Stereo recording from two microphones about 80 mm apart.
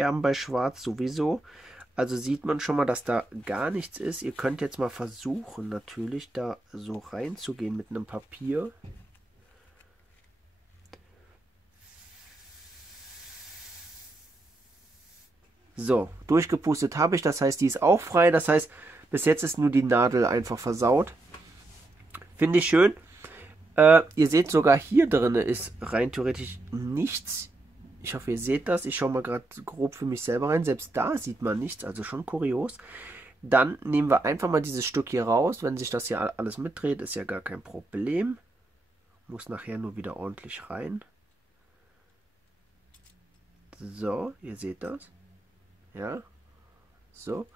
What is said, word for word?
Färben bei Schwarz sowieso. Also sieht man schon mal, dass da gar nichts ist. Ihr könnt jetzt mal versuchen, natürlich da so reinzugehen mit einem Papier. So, durchgepustet habe ich, das heißt, die ist auch frei. Das heißt, bis jetzt ist nur die Nadel einfach versaut. Finde ich schön. Äh, ihr seht, sogar hier drin ist rein theoretisch nichts. Ich hoffe, ihr seht das. Ich schaue mal gerade grob für mich selber rein. Selbst da sieht man nichts, also schon kurios. Dann nehmen wir einfach mal dieses Stück hier raus. Wenn sich das hier alles mitdreht, ist ja gar kein Problem. Muss nachher nur wieder ordentlich rein. So, ihr seht das. Ja, so.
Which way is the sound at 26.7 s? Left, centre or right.
Right.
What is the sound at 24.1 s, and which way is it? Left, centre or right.
Speech, right.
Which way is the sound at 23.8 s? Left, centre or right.
Right.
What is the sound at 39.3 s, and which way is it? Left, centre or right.
Speech, centre.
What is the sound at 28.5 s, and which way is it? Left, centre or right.
Speech, right.